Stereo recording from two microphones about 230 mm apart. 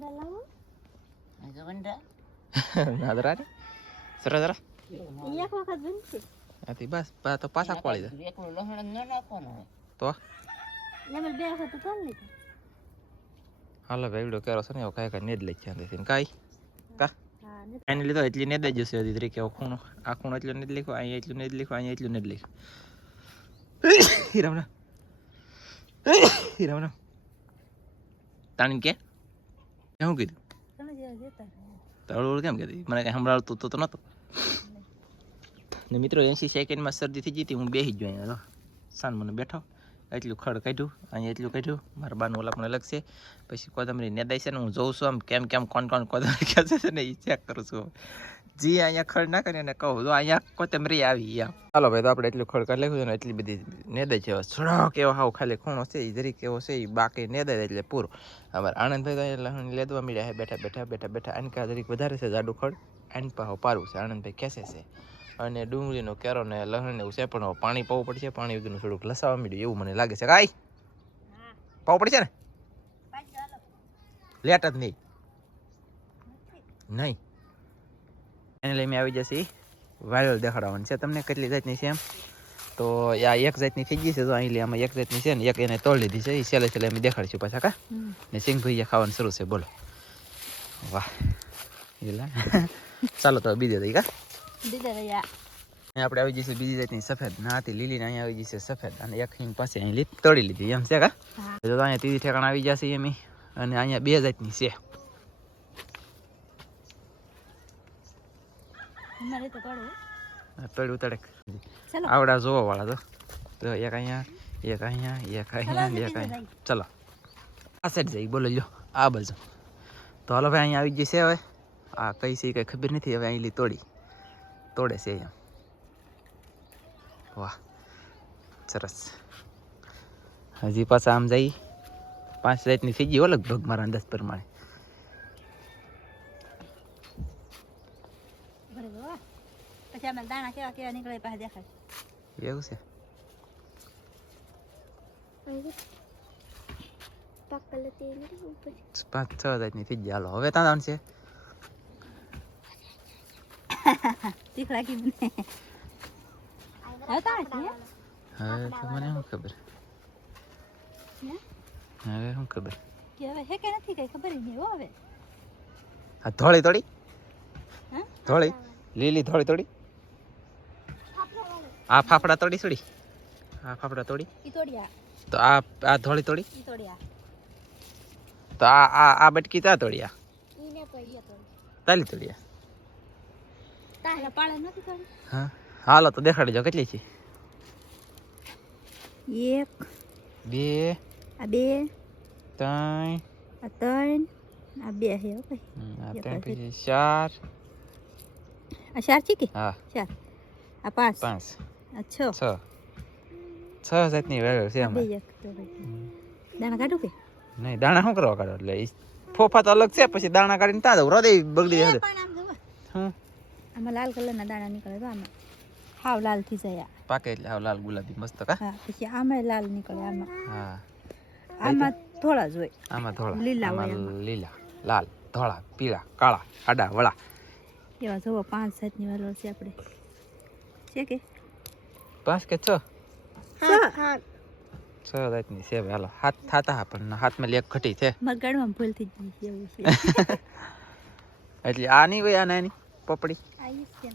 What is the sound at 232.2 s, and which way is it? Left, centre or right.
Speech, centre.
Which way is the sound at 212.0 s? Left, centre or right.
Right.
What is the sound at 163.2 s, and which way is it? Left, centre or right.
Speech, left.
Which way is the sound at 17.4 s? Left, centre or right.
Centre.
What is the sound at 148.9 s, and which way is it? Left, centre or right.
Speech, centre.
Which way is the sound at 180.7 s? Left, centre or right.
Left.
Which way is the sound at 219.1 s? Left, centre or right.
Centre.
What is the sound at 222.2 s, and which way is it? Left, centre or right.
Speech, centre.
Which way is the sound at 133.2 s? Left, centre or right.
Centre.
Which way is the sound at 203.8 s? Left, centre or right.
Centre.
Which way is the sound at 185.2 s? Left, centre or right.
Centre.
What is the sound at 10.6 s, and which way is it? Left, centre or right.
Chicken, left.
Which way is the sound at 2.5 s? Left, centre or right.
Centre.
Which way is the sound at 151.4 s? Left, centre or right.
Centre.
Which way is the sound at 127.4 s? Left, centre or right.
Centre.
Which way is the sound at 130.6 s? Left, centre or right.
Centre.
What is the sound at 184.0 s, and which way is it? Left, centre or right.
A child's voice, left.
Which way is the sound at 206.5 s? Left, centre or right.
Centre.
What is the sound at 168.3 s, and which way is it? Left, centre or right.
Speech, centre.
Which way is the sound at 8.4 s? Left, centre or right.
Left.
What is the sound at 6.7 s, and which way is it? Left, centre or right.
Speech, centre.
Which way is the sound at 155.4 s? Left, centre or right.
Centre.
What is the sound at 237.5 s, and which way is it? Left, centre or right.
Speech, centre.